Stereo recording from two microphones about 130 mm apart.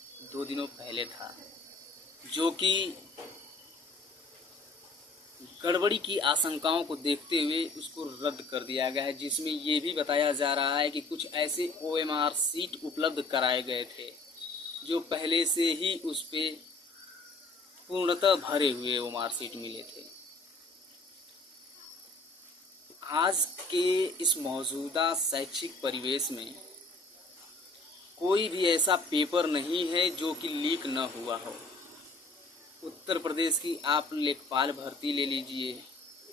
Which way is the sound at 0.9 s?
40° left (ahead or behind).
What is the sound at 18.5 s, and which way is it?
Speech, 40° right (ahead or behind).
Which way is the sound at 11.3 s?
35° right (ahead or behind).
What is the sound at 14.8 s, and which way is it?
Speech, 40° right (ahead or behind).